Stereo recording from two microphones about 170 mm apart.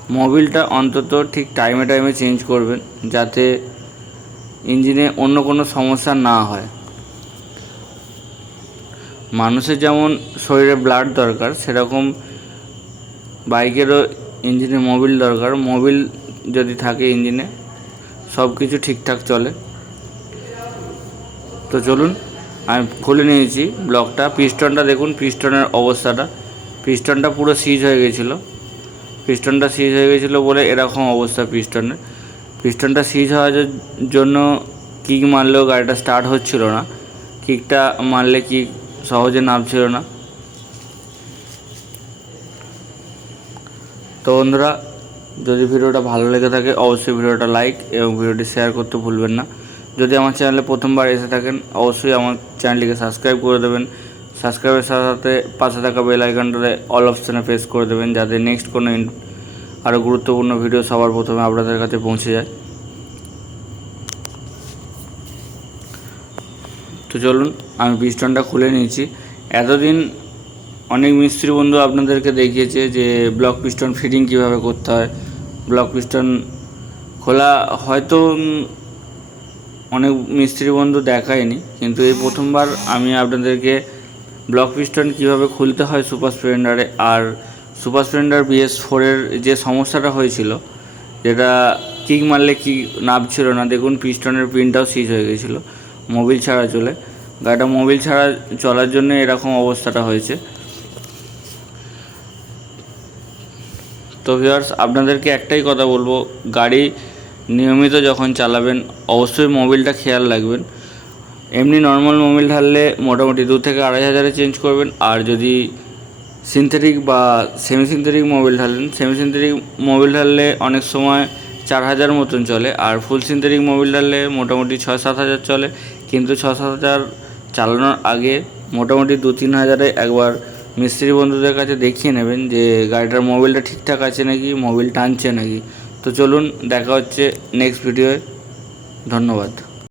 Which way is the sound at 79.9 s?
15° right (ahead or behind).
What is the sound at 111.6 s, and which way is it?
Speech, 10° right (ahead or behind).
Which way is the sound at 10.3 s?
15° right (ahead or behind).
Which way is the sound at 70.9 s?
10° right (ahead or behind).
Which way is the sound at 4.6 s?
15° right (ahead or behind).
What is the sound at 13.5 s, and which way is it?
Speech, 15° right (ahead or behind).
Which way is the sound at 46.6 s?
15° right (ahead or behind).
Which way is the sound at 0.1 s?
5° right (ahead or behind).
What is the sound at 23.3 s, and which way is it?
A man's voice, 15° right (ahead or behind).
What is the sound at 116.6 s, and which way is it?
Speech, 15° right (ahead or behind).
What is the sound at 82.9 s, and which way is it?
A man's voice, 5° left (ahead or behind).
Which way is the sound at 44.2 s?
15° right (ahead or behind).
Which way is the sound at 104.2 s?
5° right (ahead or behind).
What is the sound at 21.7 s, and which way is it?
Speech, 10° right (ahead or behind).